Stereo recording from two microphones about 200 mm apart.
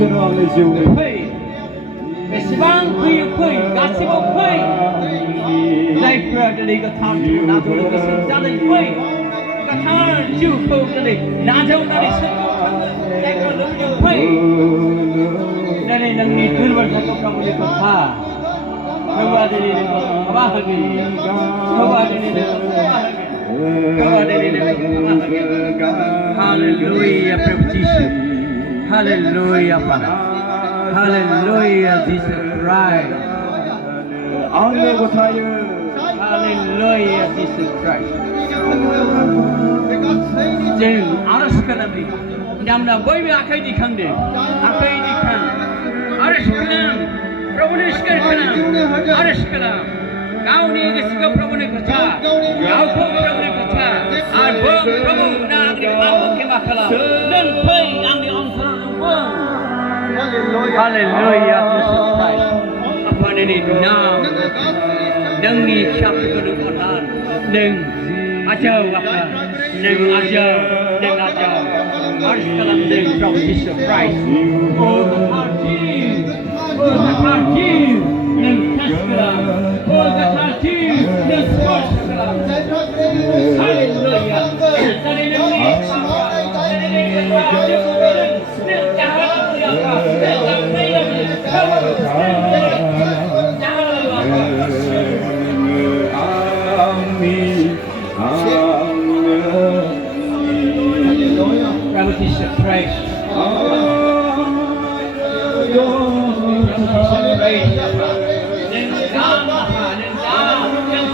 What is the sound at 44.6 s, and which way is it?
Music, 45° right (ahead or behind).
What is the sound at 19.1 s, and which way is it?
Speech, 30° right (ahead or behind).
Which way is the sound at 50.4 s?
60° right (ahead or behind).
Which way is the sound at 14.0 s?
35° right (ahead or behind).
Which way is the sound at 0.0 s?
35° right (ahead or behind).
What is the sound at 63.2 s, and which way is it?
Music, 50° right (ahead or behind).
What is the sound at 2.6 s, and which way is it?
Music, 30° right (ahead or behind).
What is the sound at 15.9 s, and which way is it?
Speech, 35° right (ahead or behind).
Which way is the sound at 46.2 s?
60° right (ahead or behind).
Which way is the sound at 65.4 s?
55° right (ahead or behind).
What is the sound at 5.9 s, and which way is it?
Speech, 35° right (ahead or behind).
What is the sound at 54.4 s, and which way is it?
Music, 60° right (ahead or behind).